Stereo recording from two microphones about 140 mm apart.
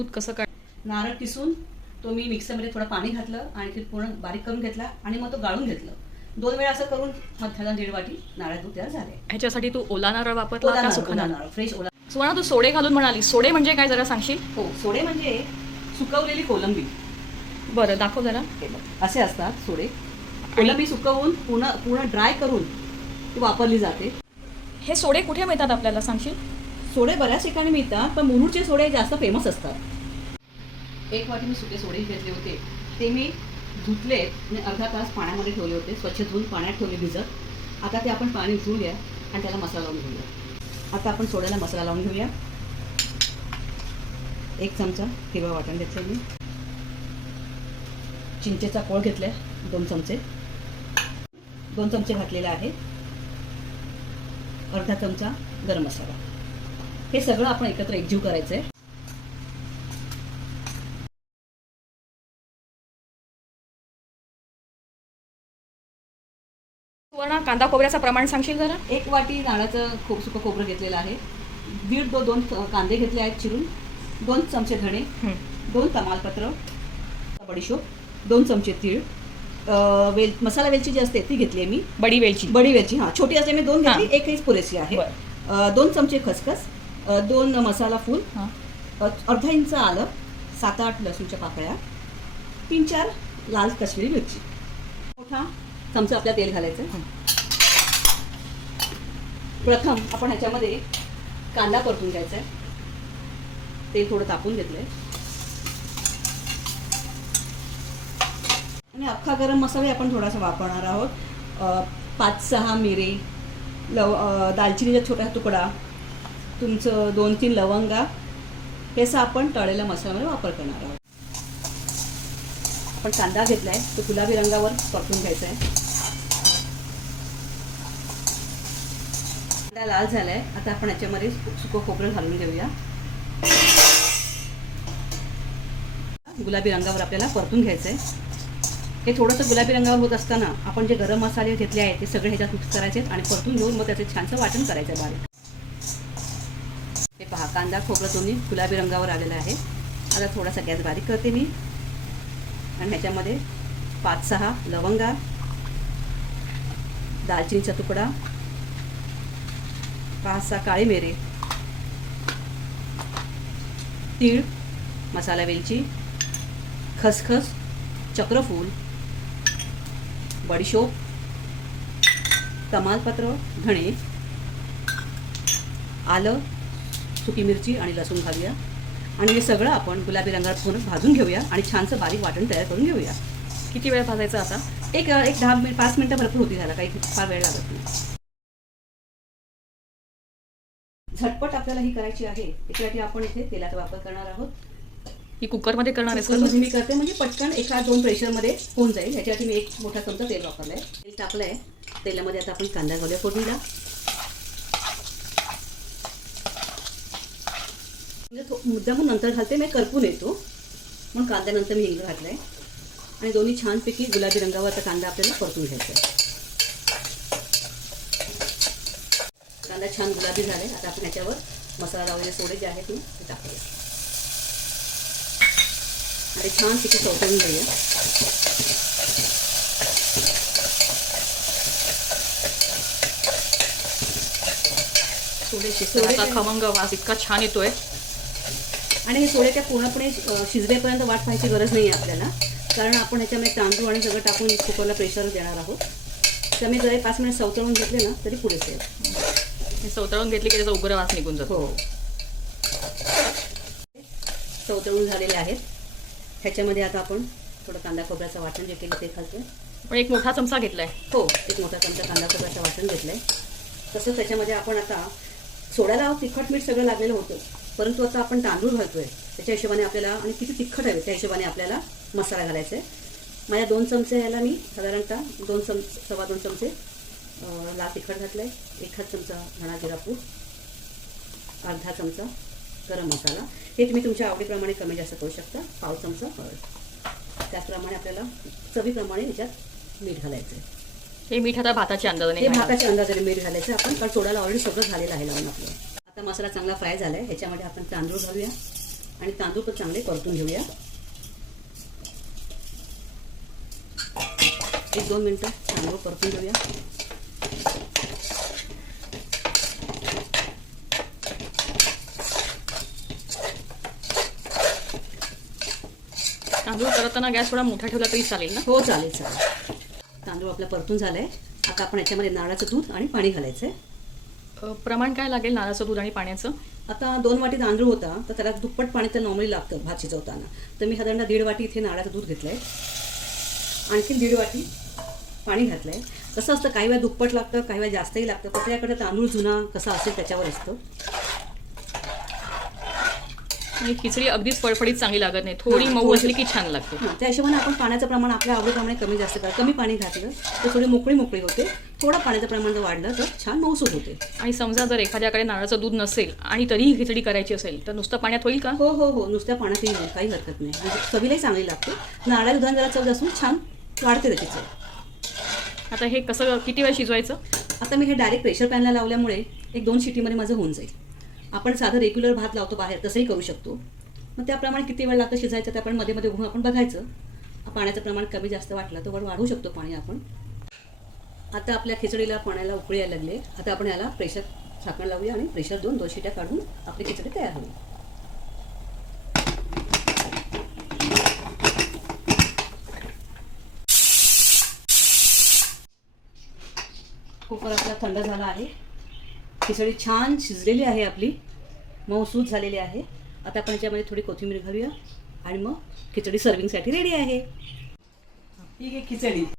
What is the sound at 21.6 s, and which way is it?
Speech, 20° right (ahead or behind).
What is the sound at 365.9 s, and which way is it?
A woman's voice, 5° left (ahead or behind).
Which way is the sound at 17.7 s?
10° left (ahead or behind).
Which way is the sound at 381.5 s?
90° right.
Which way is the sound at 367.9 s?
90° right.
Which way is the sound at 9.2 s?
10° left (ahead or behind).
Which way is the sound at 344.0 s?
5° left (ahead or behind).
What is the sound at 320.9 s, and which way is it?
Speech, 75° right (ahead or behind).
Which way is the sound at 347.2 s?
90° right.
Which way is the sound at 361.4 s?
85° right.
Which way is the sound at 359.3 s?
90° right.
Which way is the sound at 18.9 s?
20° right (ahead or behind).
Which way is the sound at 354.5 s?
5° left (ahead or behind).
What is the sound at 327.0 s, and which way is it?
Speech, 75° right (ahead or behind).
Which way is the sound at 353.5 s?
90° right.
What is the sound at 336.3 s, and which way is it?
Speech, 90° right.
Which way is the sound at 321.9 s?
90° right.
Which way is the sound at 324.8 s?
5° left (ahead or behind).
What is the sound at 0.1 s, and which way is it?
A woman's voice, centre (ahead or behind).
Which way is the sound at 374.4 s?
90° right.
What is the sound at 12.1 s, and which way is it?
Speech, 25° left (ahead or behind).